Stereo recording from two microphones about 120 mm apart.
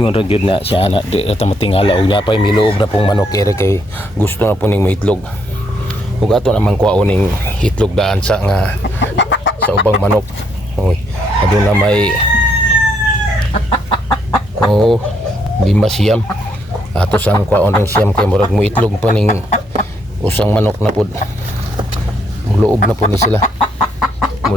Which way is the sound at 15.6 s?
5° left (ahead or behind).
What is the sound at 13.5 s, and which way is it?
Chicken, 50° left (ahead or behind).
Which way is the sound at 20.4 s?
15° left (ahead or behind).